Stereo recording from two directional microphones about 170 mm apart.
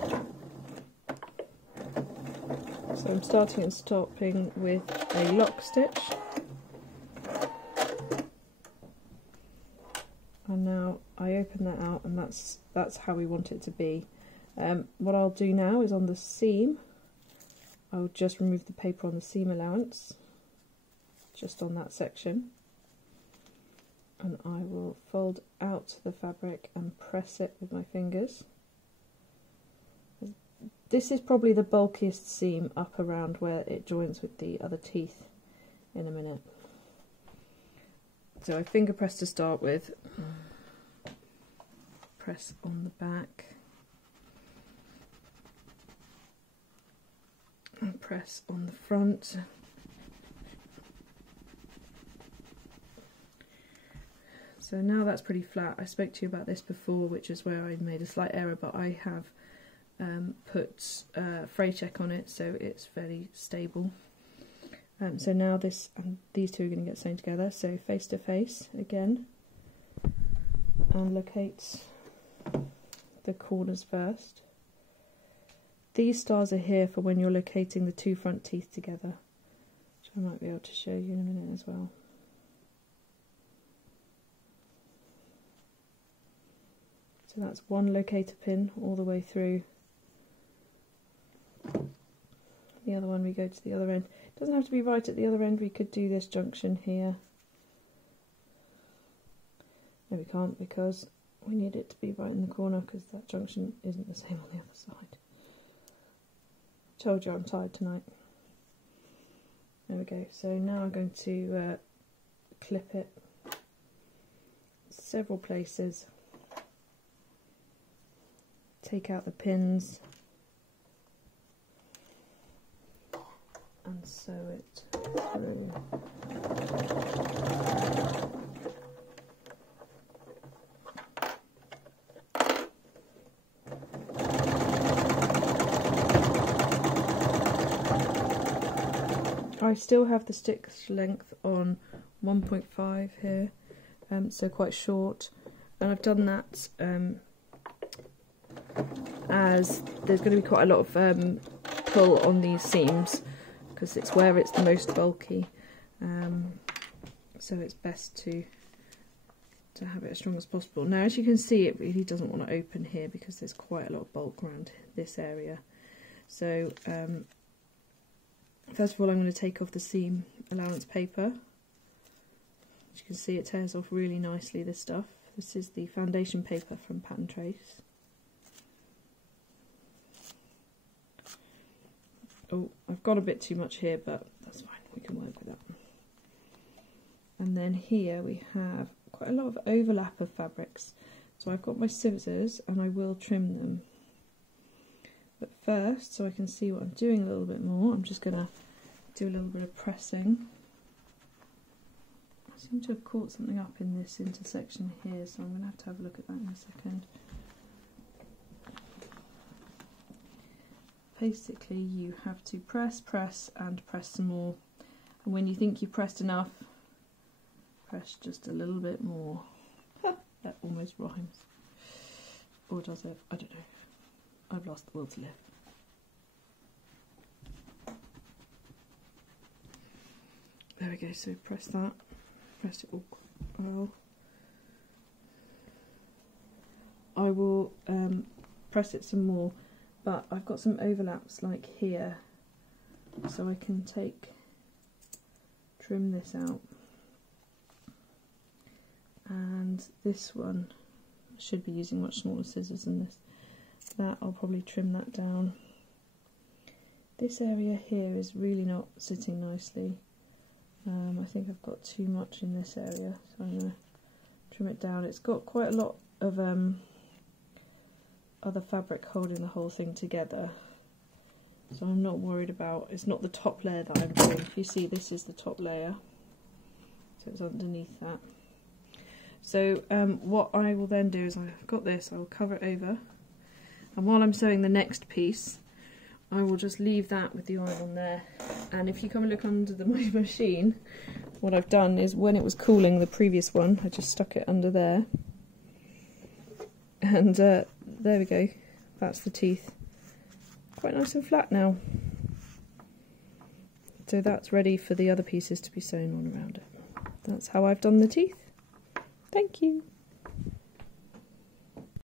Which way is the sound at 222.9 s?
30° left (ahead or behind).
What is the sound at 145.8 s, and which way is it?
Speech, 70° left (ahead or behind).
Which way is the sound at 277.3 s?
40° left (ahead or behind).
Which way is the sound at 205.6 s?
25° left (ahead or behind).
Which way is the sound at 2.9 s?
40° left (ahead or behind).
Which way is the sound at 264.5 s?
30° left (ahead or behind).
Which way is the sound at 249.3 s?
20° left (ahead or behind).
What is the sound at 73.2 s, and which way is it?
Speech, 40° left (ahead or behind).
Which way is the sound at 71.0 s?
40° left (ahead or behind).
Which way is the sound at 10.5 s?
40° left (ahead or behind).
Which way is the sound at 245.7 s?
20° left (ahead or behind).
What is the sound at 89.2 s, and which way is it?
Speech, 40° left (ahead or behind).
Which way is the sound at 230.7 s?
55° left (ahead or behind).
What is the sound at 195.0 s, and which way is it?
Speech, 40° left (ahead or behind).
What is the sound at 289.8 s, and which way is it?
Speech, 55° left (ahead or behind).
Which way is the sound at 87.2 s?
40° left (ahead or behind).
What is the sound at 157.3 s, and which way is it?
Speech, 55° left (ahead or behind).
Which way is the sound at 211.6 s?
25° left (ahead or behind).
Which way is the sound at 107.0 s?
35° left (ahead or behind).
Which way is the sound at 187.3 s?
35° left (ahead or behind).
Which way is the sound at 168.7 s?
50° left (ahead or behind).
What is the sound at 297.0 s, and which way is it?
Speech, 55° left (ahead or behind).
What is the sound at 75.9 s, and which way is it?
Speech, 45° left (ahead or behind).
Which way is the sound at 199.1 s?
50° left (ahead or behind).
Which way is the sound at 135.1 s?
Centre (ahead or behind).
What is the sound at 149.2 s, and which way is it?
Speech, 65° left (ahead or behind).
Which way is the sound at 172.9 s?
50° left (ahead or behind).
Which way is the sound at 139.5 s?
40° left (ahead or behind).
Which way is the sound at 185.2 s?
45° left (ahead or behind).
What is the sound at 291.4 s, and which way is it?
Speech, 45° left (ahead or behind).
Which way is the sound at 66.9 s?
45° left (ahead or behind).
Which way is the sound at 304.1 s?
50° left (ahead or behind).